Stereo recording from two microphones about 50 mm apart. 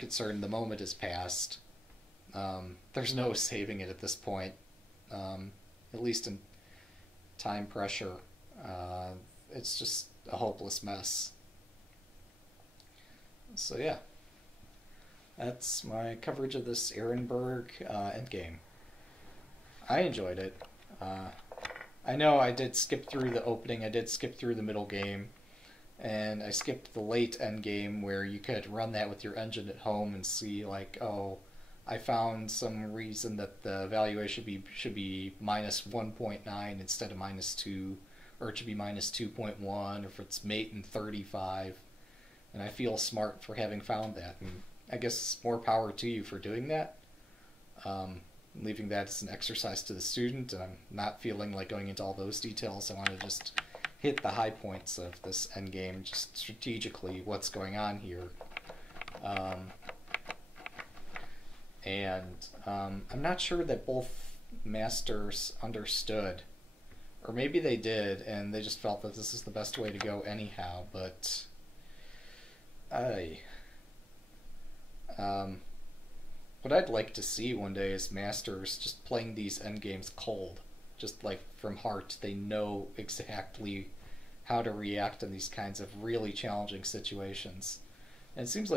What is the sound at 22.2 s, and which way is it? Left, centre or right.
Speech, centre.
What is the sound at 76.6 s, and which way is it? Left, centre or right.
Speech, centre.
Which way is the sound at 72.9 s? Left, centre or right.
Left.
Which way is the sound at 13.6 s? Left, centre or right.
Centre.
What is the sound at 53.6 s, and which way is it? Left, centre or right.
Computer keyboard, centre.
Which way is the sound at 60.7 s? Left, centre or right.
Centre.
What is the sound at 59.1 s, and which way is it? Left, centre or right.
Speech, centre.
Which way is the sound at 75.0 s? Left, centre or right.
Centre.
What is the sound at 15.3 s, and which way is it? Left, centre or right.
Speech, centre.